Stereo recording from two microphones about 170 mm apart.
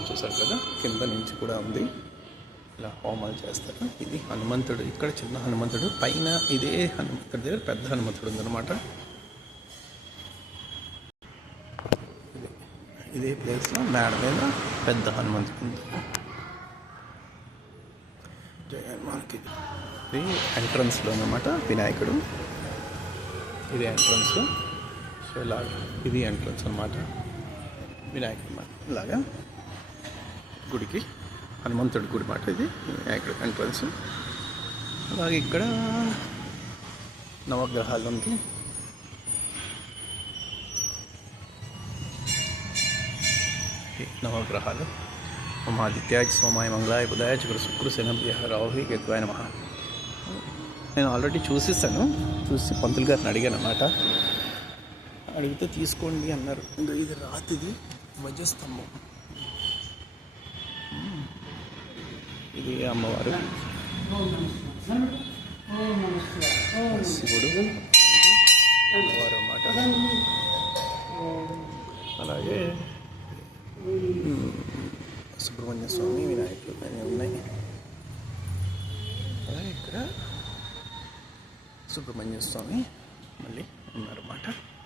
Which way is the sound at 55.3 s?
40° left (ahead or behind).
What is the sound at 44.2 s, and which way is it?
Speech, 5° left (ahead or behind).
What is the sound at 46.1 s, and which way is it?
Speech, 10° left (ahead or behind).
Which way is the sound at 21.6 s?
15° left (ahead or behind).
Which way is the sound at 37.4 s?
20° left (ahead or behind).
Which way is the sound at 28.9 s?
15° left (ahead or behind).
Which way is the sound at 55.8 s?
20° left (ahead or behind).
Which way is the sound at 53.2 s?
5° left (ahead or behind).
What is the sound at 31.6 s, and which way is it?
Speech, centre (ahead or behind).